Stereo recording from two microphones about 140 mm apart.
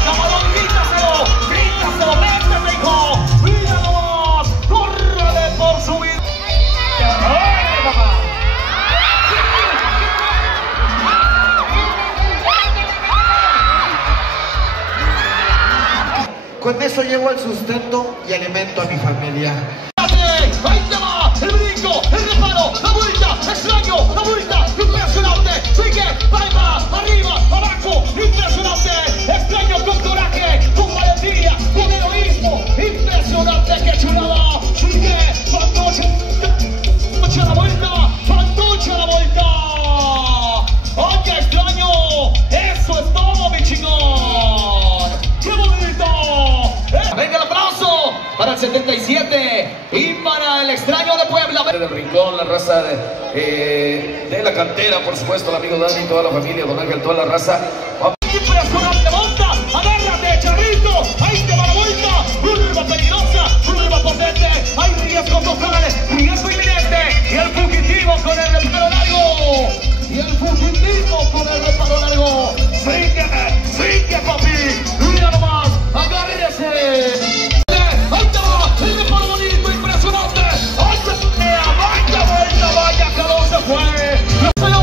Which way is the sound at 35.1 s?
75° right (ahead or behind).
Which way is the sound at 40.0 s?
55° right (ahead or behind).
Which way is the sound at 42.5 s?
60° right (ahead or behind).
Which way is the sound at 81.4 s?
25° right (ahead or behind).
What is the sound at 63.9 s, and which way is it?
Music, 50° right (ahead or behind).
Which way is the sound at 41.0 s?
60° right (ahead or behind).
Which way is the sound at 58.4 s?
30° right (ahead or behind).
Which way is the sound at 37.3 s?
60° right (ahead or behind).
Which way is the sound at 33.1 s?
90° right.